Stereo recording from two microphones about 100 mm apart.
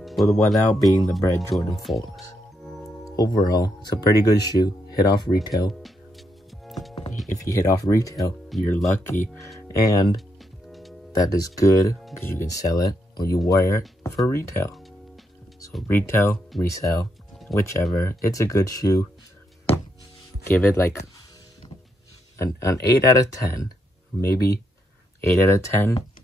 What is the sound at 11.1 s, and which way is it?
Speech, 35° left (ahead or behind).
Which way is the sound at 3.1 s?
40° left (ahead or behind).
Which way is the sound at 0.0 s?
Centre (ahead or behind).